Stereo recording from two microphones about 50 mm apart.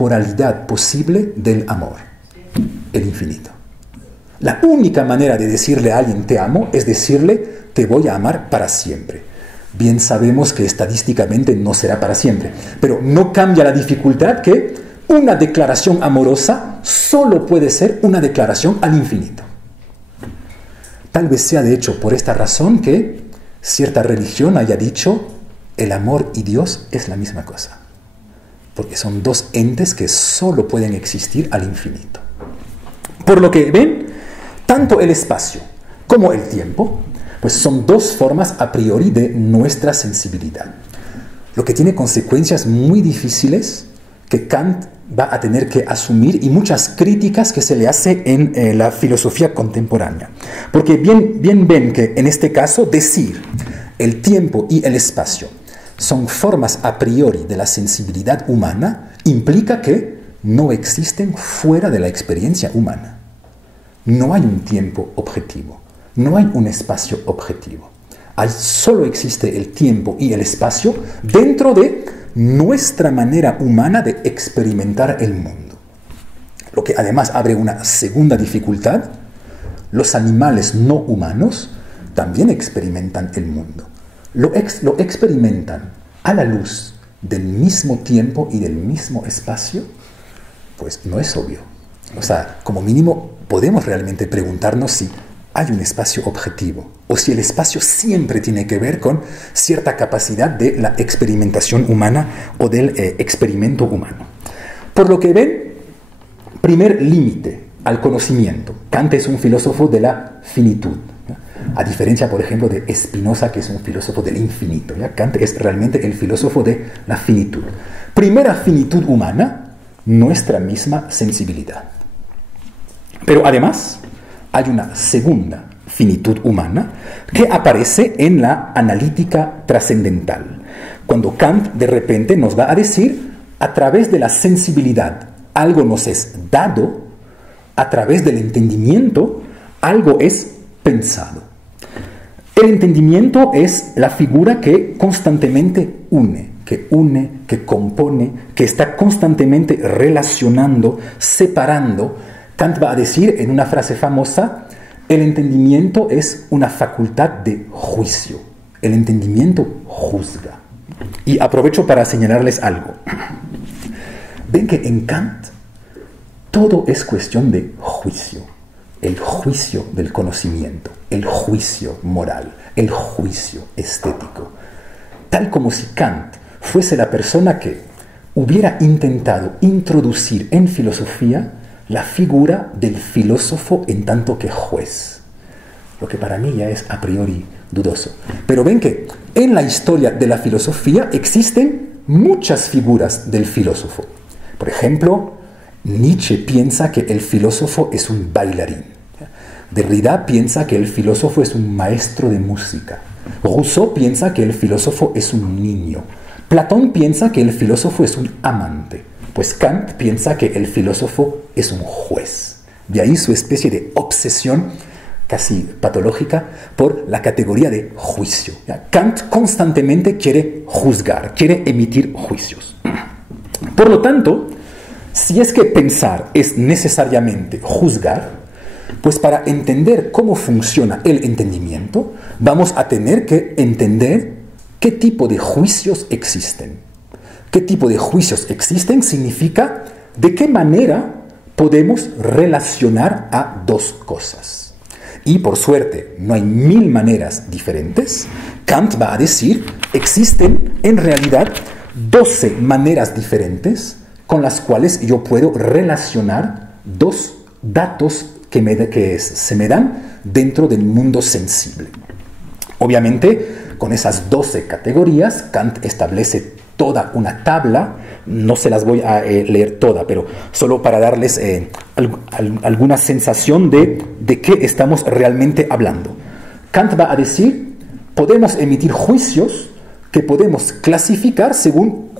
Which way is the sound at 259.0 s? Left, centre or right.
Centre.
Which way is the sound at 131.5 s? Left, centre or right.
Centre.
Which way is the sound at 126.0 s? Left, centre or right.
Centre.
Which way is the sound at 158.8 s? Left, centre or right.
Centre.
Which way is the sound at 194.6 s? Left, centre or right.
Centre.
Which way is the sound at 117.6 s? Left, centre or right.
Centre.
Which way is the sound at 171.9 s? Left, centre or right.
Centre.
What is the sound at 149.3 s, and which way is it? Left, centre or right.
Speech, centre.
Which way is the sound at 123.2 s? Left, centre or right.
Right.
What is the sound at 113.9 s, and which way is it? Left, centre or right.
Speech, right.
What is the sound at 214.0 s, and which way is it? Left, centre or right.
A man's voice, centre.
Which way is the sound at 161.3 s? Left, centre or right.
Centre.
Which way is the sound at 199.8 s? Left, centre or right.
Centre.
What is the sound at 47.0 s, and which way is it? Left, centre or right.
Speech, centre.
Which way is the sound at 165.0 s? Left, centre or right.
Right.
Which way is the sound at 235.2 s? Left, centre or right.
Centre.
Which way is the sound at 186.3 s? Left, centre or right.
Right.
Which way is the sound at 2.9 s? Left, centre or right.
Centre.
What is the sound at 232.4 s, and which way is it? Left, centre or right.
A man's voice, centre.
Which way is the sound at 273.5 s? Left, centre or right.
Centre.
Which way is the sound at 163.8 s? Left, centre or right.
Centre.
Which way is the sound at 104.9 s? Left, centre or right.
Centre.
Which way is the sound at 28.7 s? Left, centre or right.
Centre.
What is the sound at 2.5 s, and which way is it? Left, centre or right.
Speech, right.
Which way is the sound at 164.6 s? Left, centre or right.
Centre.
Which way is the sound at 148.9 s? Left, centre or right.
Right.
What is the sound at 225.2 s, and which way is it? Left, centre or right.
A man's voice, right.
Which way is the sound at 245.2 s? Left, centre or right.
Centre.